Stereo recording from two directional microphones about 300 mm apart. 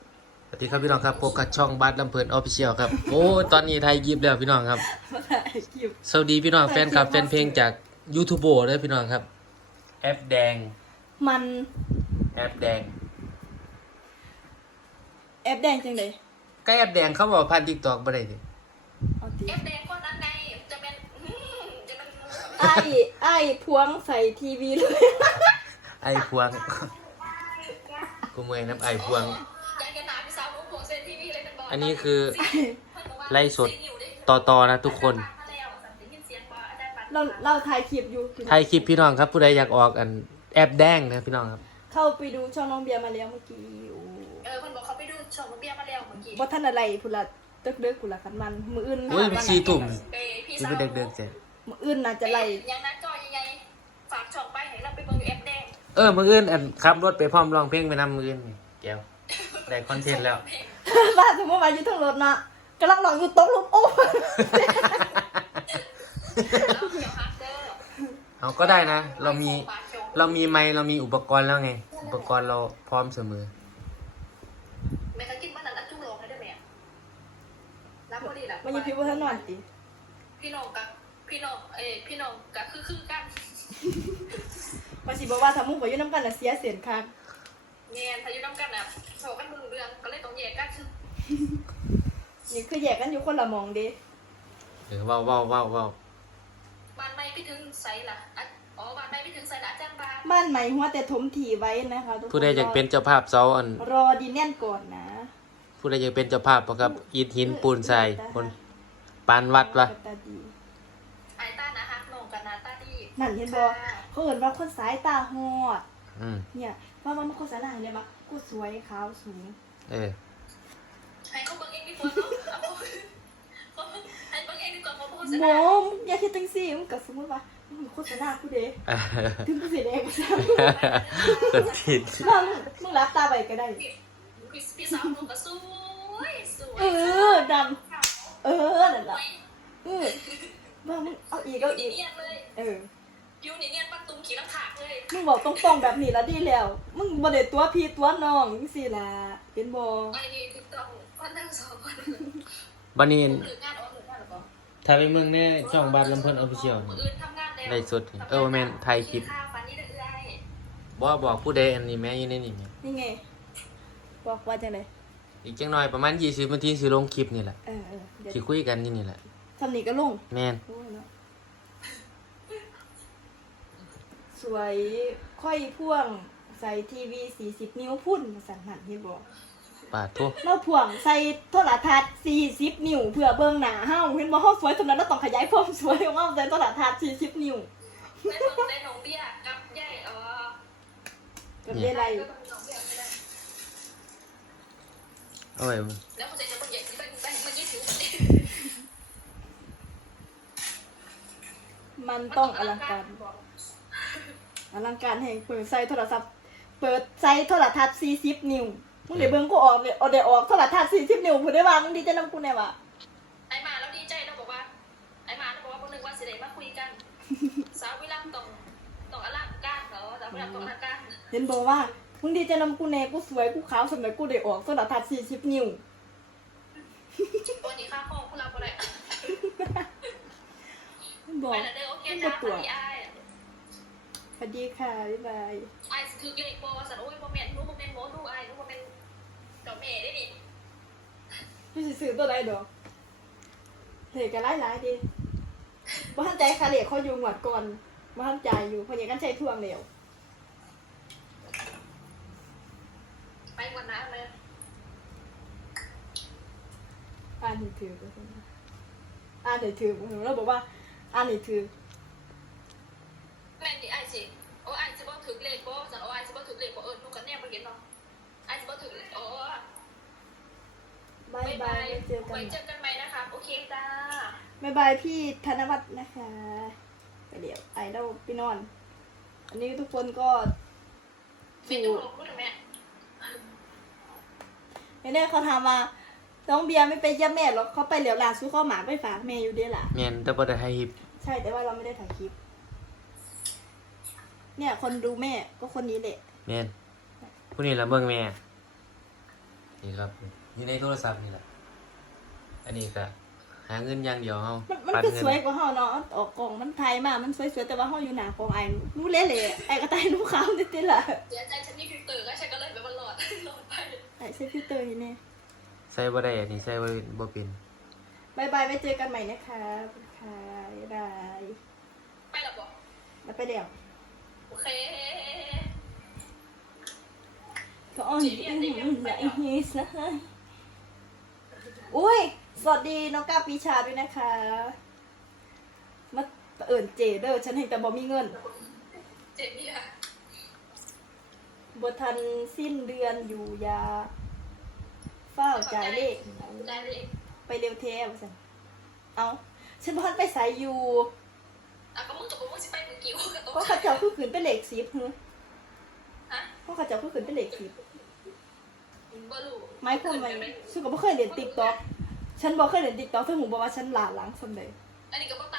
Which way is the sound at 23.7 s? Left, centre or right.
Centre.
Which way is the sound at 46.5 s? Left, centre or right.
Centre.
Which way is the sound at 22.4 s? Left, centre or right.
Centre.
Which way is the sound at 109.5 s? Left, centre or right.
Centre.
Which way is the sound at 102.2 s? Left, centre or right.
Centre.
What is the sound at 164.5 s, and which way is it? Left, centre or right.
A woman's voice, right.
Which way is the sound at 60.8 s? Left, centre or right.
Centre.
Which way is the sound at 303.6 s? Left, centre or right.
Centre.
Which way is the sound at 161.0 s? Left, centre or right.
Centre.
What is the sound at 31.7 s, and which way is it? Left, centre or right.
Speech, centre.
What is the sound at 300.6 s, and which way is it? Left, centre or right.
Speech, centre.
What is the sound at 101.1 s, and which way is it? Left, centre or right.
A woman's voice, right.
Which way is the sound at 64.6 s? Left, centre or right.
Centre.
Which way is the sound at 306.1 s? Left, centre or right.
Right.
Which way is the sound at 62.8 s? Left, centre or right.
Centre.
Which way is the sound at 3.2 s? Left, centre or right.
Centre.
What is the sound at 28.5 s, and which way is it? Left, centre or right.
Speech, centre.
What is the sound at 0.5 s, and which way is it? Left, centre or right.
Speech, centre.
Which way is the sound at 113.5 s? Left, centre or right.
Centre.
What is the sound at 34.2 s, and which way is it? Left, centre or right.
Speech, centre.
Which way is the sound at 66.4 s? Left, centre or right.
Centre.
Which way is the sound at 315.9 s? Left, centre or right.
Centre.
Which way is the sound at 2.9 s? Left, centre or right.
Right.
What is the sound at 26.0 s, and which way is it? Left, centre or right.
Speech, centre.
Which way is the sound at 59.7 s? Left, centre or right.
Centre.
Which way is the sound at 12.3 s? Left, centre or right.
Centre.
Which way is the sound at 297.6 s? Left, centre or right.
Centre.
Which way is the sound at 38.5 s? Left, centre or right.
Centre.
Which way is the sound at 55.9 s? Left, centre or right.
Centre.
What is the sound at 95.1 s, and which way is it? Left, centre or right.
Speech, centre.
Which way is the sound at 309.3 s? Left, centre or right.
Centre.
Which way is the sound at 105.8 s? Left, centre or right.
Centre.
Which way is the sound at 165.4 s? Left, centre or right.
Centre.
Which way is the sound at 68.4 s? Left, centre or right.
Centre.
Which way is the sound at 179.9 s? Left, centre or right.
Centre.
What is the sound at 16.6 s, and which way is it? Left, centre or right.
Speech, centre.